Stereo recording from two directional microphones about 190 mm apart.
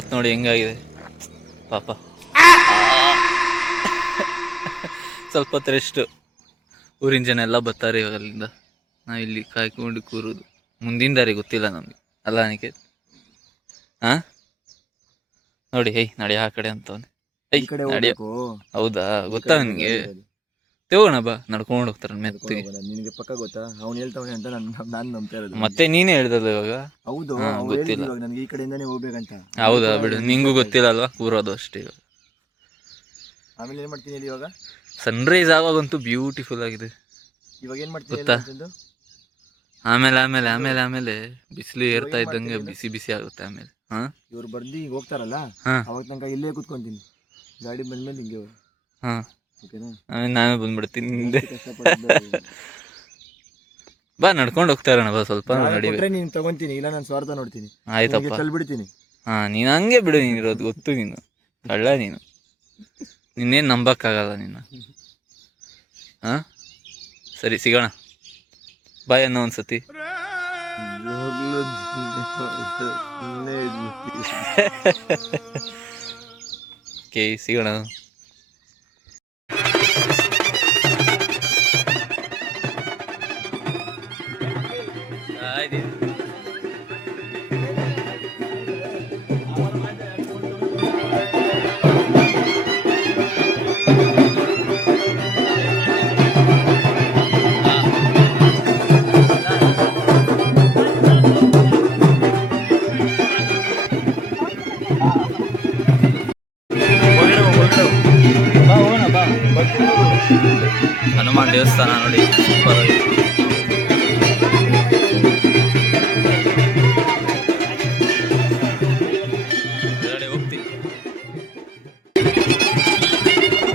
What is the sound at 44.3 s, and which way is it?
Speech, 35° left (ahead or behind).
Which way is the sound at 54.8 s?
Centre (ahead or behind).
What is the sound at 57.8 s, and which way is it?
Speech, 10° left (ahead or behind).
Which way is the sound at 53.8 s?
5° left (ahead or behind).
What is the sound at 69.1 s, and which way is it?
Speech, 15° left (ahead or behind).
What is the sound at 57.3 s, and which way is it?
Speech, 25° left (ahead or behind).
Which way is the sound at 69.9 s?
Centre (ahead or behind).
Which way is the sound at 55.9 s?
50° left (ahead or behind).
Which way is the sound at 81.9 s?
10° left (ahead or behind).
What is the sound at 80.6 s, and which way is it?
Music, 20° left (ahead or behind).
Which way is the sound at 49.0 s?
Centre (ahead or behind).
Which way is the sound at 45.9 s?
35° left (ahead or behind).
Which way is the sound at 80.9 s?
5° right (ahead or behind).